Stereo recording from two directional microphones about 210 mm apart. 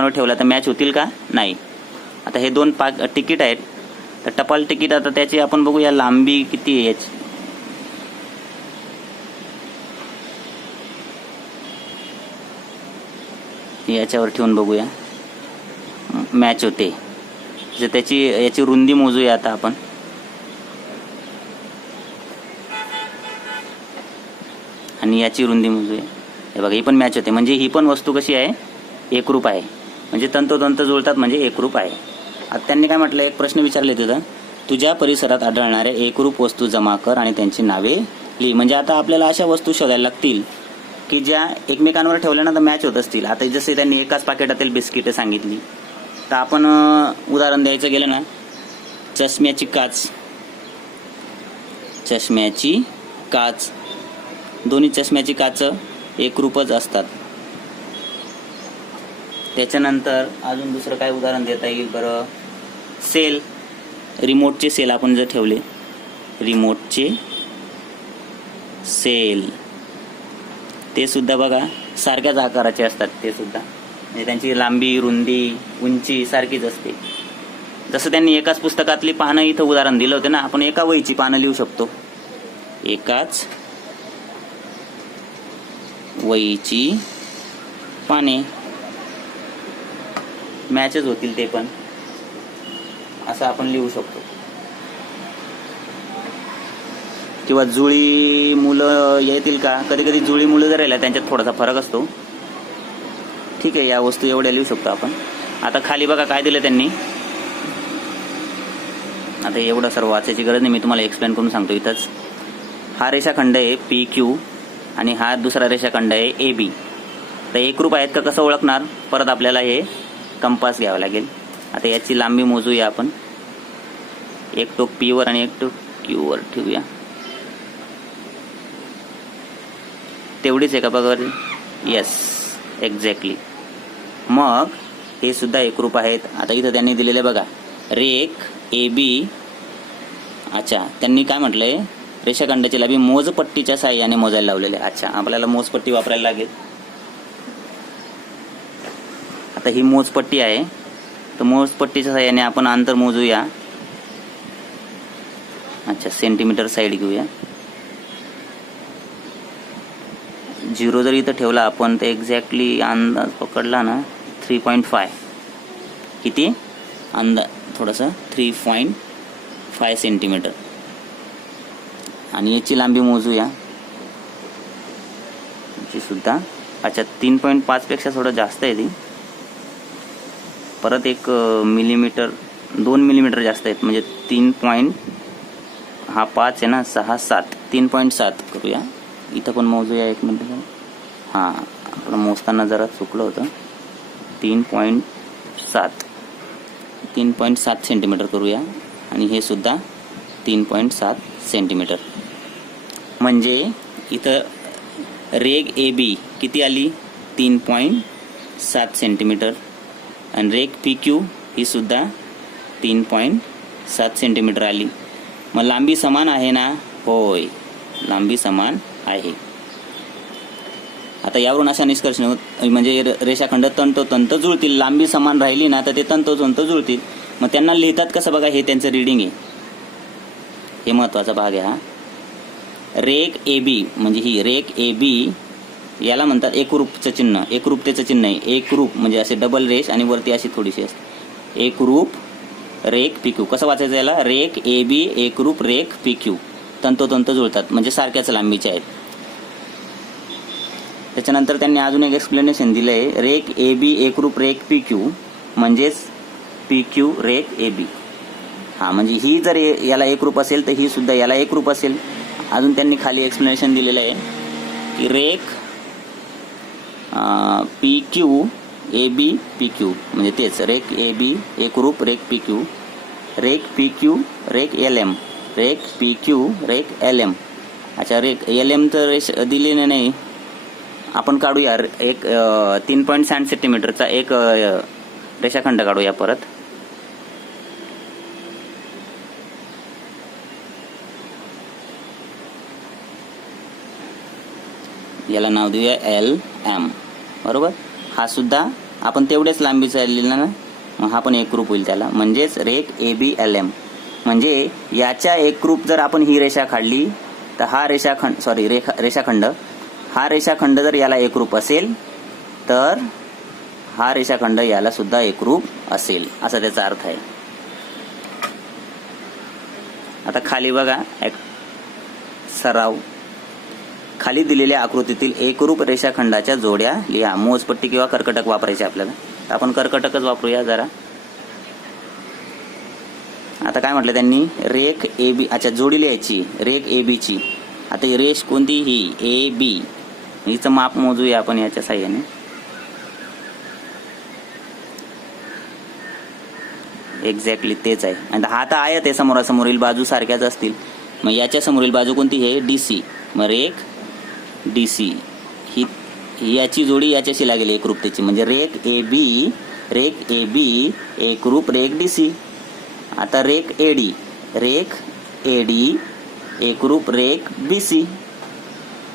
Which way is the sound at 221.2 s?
25° right (ahead or behind).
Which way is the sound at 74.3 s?
10° left (ahead or behind).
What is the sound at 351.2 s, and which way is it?
Speech, 25° right (ahead or behind).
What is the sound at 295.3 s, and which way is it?
Speech, 25° right (ahead or behind).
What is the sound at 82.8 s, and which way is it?
Speech, 30° right (ahead or behind).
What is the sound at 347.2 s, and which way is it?
Speech, 10° right (ahead or behind).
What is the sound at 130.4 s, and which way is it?
A man's voice, 5° right (ahead or behind).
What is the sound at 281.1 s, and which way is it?
Speech, 15° right (ahead or behind).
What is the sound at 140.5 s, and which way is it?
Speech, 25° right (ahead or behind).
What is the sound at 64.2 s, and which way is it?
Speech, 35° right (ahead or behind).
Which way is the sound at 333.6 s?
15° right (ahead or behind).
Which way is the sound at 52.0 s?
30° right (ahead or behind).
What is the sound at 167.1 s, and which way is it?
Speech, 30° right (ahead or behind).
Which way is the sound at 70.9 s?
35° right (ahead or behind).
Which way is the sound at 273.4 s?
15° right (ahead or behind).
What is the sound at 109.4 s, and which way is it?
Speech, 10° right (ahead or behind).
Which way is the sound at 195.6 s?
10° right (ahead or behind).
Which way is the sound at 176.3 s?
15° right (ahead or behind).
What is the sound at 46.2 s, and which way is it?
Speech, 15° right (ahead or behind).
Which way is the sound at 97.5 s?
15° right (ahead or behind).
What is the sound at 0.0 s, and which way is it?
Speech, 10° right (ahead or behind).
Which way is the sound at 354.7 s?
30° right (ahead or behind).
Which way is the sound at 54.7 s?
30° right (ahead or behind).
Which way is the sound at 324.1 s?
15° right (ahead or behind).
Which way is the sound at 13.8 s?
5° right (ahead or behind).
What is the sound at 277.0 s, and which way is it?
Speech, 15° right (ahead or behind).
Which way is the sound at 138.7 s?
25° right (ahead or behind).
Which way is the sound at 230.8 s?
30° right (ahead or behind).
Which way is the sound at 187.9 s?
20° right (ahead or behind).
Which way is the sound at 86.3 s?
25° right (ahead or behind).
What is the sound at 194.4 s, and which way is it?
Speech, 10° right (ahead or behind).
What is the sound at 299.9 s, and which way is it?
Speech, 20° right (ahead or behind).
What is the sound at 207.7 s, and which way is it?
Speech, 40° right (ahead or behind).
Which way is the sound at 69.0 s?
35° right (ahead or behind).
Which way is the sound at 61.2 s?
5° left (ahead or behind).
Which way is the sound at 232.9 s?
30° right (ahead or behind).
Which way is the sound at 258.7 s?
15° right (ahead or behind).